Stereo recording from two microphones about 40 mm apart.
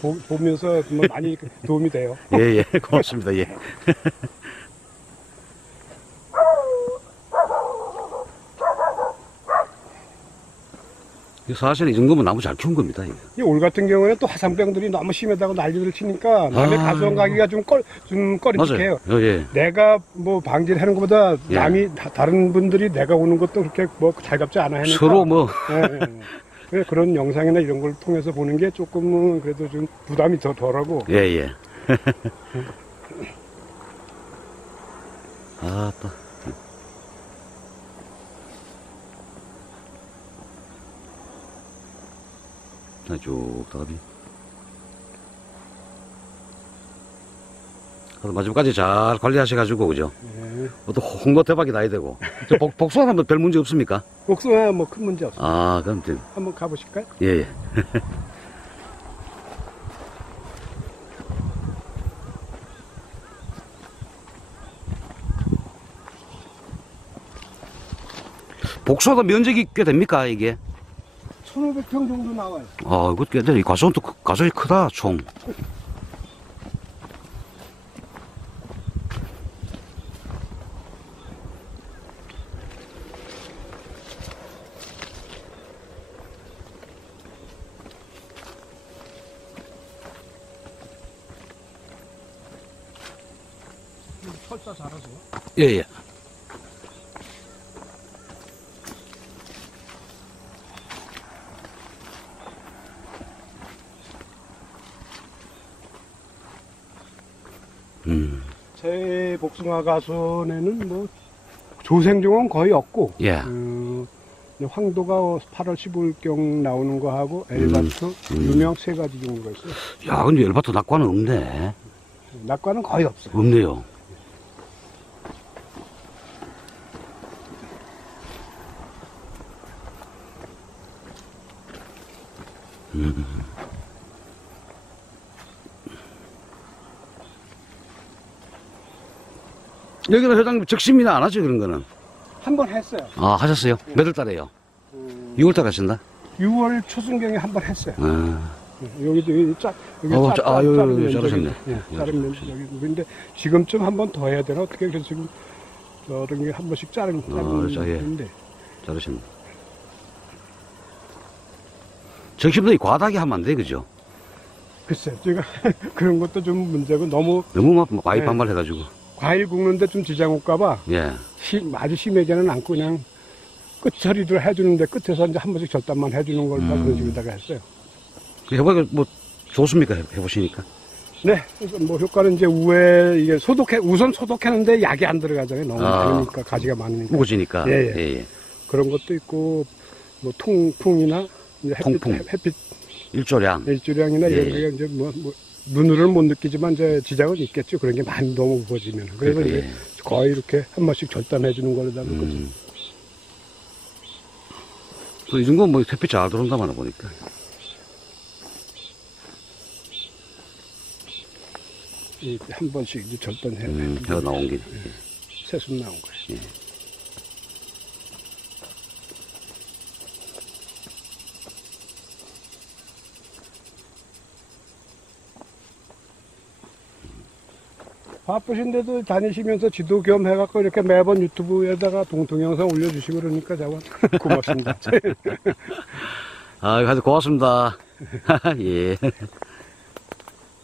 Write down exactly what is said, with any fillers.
보, 보면서 정말 많이 도움이 돼요. 예, 예, 고맙습니다. 예. 사실 이 정도면 나무 잘 키운 겁니다. 이 올 같은 경우에는 또 화상병들이 너무 심하다고 난리를 치니까 남의 아 가져가기가 좀 꺼, 좀 꺼림직해요. 어, 예. 내가 뭐 방지를 하는 것보다 예. 남이 다, 다른 분들이 내가 오는 것도 그렇게 뭐 달갑지 않아 하니까 서로 뭐 예, 예. 그런 영상이나 이런 걸 통해서 보는 게 조금은 그래도 좀 부담이 더 덜하고. 예, 예. 아, 또. 쭉 답이 마지막까지 잘 관리하셔가지고 그죠? 네. 또 홍보 대박이 나야 되고. 저 복, 복숭아는 별 문제 없습니까? 복숭아 뭐 큰 문제 없어요. 아 그럼 된. 한번 가보실까요? 예예. 복숭아도 면적이 꽤 됩니까 이게? 천오백 평 정도 나와요. 아, 이거 꽤 되네. 과정도, 과정이 크다, 총. 설사 잘하세요? 예, 예. 음. 제 복숭아 가선에는 뭐 조생종은 거의 없고, 예. 음, 황도가 팔월 십오일경 나오는 거 하고 엘바트, 음. 음. 유명 세 가지 종류가 있어요. 야, 근데 엘바트 낙과는 없네. 낙과는 거의 없어요. 없네요. 음. 여기는 회장님 적심이나 안 하죠, 그런 거는? 한 번 했어요. 아, 하셨어요? 네. 몇 월 달에요? 음... 유월 달에 하신다? 유월 초순경에 한 번 했어요. 아... 여기도, 여기 짜, 여기 어, 짜, 짜, 아, 여기 자르셨네. 예, 자른 면적 여기. 근데 지금쯤 한 번 더 해야 되나? 어떻게, 그래서 지금 저런 게 한 번씩 자른, 자른 아, 건데. 예. 자르셨네. 적심도 과다하게 하면 안 돼, 그죠? 글쎄요, 제가 그런 것도 좀 문제고 너무. 너무 많이 네. 반발해가지고. 과일 굽는데 좀 지장 올까봐. 예. 심, 아주 심하게는 않고 그냥 끝 처리를 해주는데 끝에서 이제 한 번씩 절단만 해주는 걸 음. 그런 식으로다가 했어요. 해보니까 뭐 좋습니까? 해보시니까? 네. 그래서 뭐 효과는 이제 우에 이게 소독해, 우선 소독했는데 약이 안 들어가잖아요. 너무 아. 많으니까, 가지가 많으니까. 무거지니까. 예, 예. 예, 예. 그런 것도 있고, 뭐 통풍이나 이제 햇빛, 통풍. 햇빛. 일조량. 일조량이나 예, 여러 개가 이제 뭐, 뭐 눈으로는 못 느끼지만 이제 지장은 있겠죠. 그런 게 많이 너무 우거지면. 그래서 이제 예. 거의 이렇게 한 번씩 절단해 주는 거로다가 음. 거죠. 이 정도면 뭐 햇빛 잘 들어온다만 보니까. 이 한 번씩 이제 절단해. 음, 해가 나온 게. 예. 새순 나온 거예요. 예. 바쁘신데도 다니시면서 지도 겸 해갖고 이렇게 매번 유튜브에다가 동영상 올려주시고 그러니까 자원 고맙습니다. 아, 아주 고맙습니다. 예.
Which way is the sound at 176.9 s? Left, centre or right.
Right.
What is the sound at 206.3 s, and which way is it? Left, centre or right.
Speech, centre.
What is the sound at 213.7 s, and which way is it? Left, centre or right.
Speech, centre.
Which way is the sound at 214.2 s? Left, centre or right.
Right.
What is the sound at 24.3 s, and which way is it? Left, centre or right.
Speech, right.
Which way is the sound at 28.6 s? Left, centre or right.
Right.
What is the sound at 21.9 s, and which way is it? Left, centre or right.
Speech, right.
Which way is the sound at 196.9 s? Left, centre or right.
Right.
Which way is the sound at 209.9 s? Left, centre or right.
Right.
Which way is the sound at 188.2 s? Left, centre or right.
Right.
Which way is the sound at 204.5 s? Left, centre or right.
Right.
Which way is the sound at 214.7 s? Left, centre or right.
Right.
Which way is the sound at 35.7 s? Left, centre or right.
Centre.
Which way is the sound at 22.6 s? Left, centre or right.
Right.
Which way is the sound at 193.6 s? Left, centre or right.
Right.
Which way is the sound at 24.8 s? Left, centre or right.
Centre.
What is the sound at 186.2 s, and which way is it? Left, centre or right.
Speech, right.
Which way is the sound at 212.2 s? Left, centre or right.
Right.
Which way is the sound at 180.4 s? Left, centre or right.
Right.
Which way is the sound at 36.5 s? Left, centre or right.
Centre.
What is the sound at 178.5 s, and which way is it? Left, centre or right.
Speech, centre.